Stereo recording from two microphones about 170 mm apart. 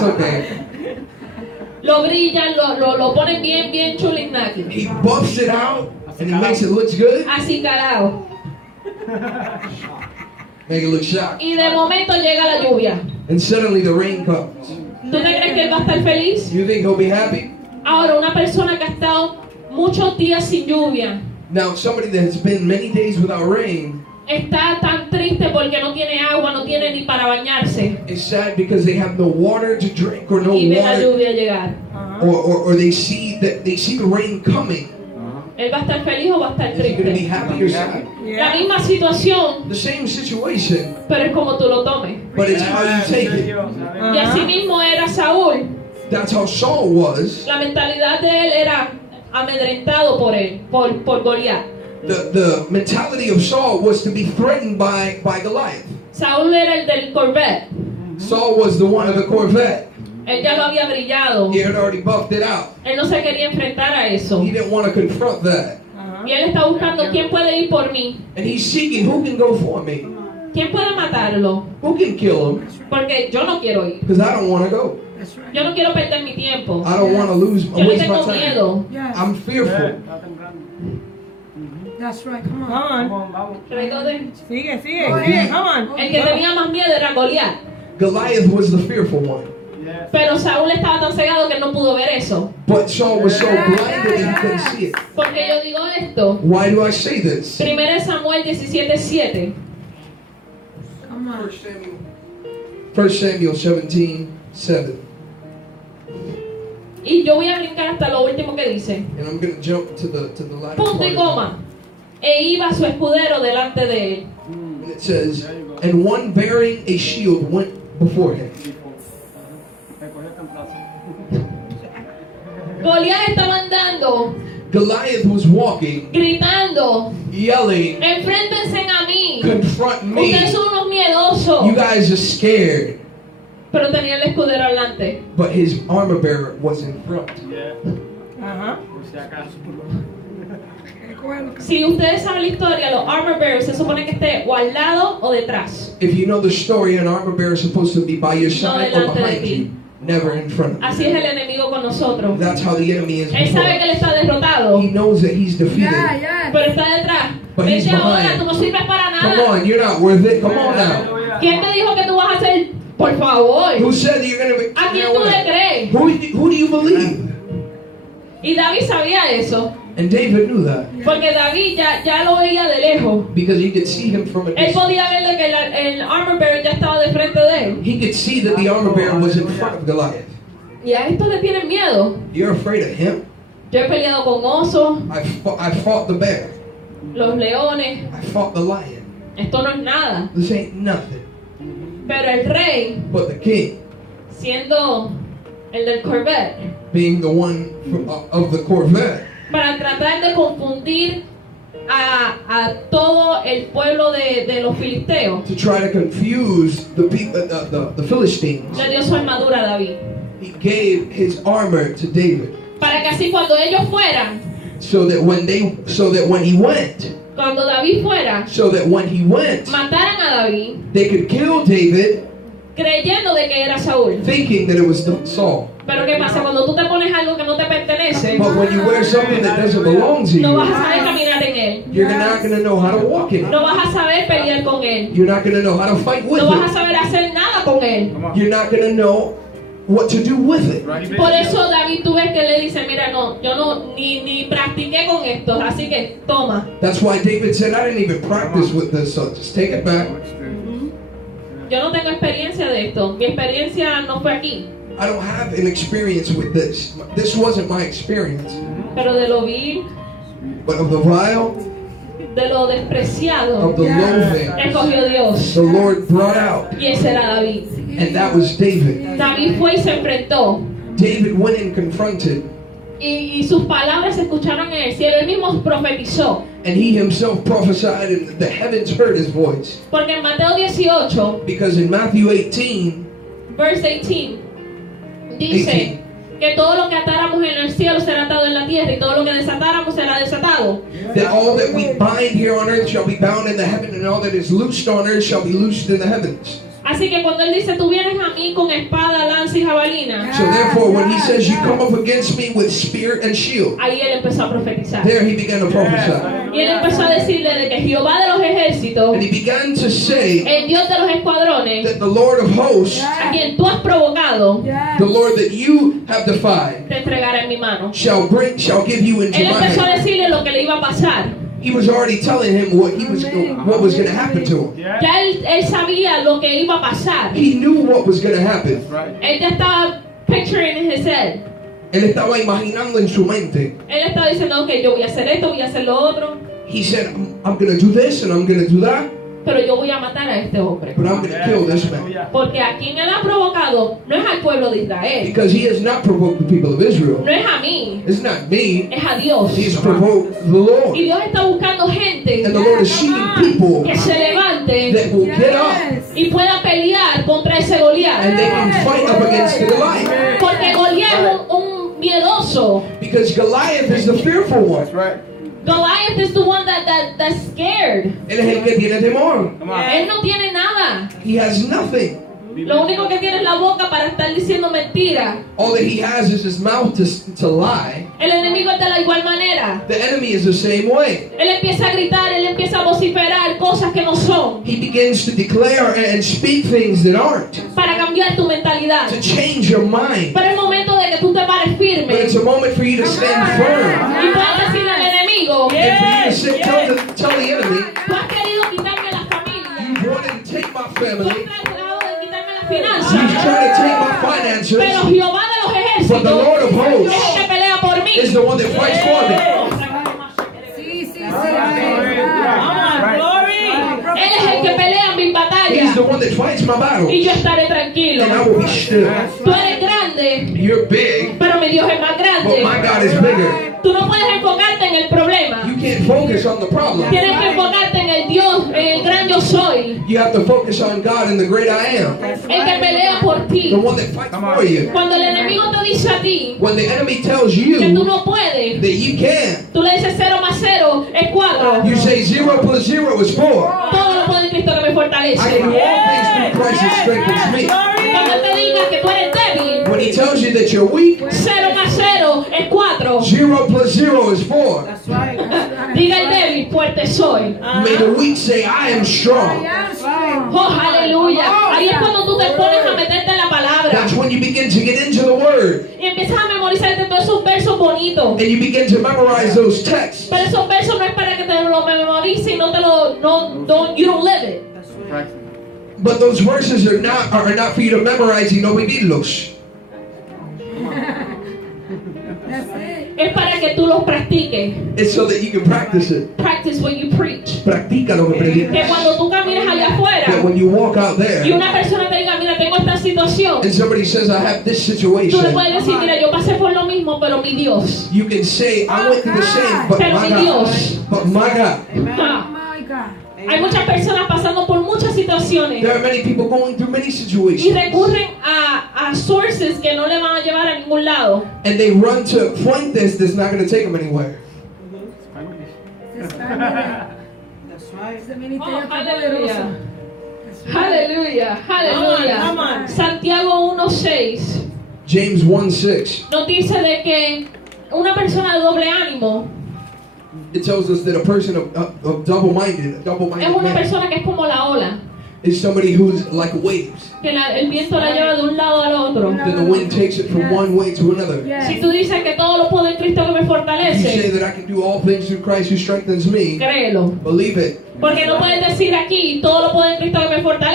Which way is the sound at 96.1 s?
45° right (ahead or behind).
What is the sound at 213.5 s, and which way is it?
Speech, 45° right (ahead or behind).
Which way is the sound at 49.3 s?
45° right (ahead or behind).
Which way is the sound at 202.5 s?
45° right (ahead or behind).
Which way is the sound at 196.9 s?
45° right (ahead or behind).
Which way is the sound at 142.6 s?
45° right (ahead or behind).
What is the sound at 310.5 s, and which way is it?
A man's voice, 45° right (ahead or behind).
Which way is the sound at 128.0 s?
45° right (ahead or behind).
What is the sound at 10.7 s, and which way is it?
A woman's voice, 45° right (ahead or behind).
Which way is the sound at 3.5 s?
45° right (ahead or behind).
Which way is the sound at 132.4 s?
45° right (ahead or behind).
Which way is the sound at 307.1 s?
45° right (ahead or behind).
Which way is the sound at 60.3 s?
45° right (ahead or behind).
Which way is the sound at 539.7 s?
45° right (ahead or behind).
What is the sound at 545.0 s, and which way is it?
A woman's voice, 45° right (ahead or behind).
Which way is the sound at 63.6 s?
45° right (ahead or behind).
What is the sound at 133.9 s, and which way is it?
Speech, 45° right (ahead or behind).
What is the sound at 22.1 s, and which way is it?
A woman's voice, 45° right (ahead or behind).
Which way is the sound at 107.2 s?
45° right (ahead or behind).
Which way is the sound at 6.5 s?
45° right (ahead or behind).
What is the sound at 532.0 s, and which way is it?
A woman's voice, 45° right (ahead or behind).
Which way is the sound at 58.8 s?
45° right (ahead or behind).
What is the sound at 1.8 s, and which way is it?
A woman's voice, 45° right (ahead or behind).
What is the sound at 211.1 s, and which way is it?
Speech, 45° right (ahead or behind).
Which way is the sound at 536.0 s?
45° right (ahead or behind).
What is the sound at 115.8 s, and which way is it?
A woman's voice, 45° right (ahead or behind).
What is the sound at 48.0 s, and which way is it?
Music, 45° right (ahead or behind).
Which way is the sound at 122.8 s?
45° right (ahead or behind).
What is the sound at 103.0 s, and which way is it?
A woman's voice, 45° right (ahead or behind).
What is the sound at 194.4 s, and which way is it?
Speech, 45° right (ahead or behind).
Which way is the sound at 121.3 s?
45° right (ahead or behind).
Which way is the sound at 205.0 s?
45° right (ahead or behind).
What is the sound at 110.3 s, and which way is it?
A woman's voice, 45° right (ahead or behind).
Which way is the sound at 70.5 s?
45° right (ahead or behind).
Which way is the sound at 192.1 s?
45° right (ahead or behind).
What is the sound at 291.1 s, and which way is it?
A man's voice, 45° right (ahead or behind).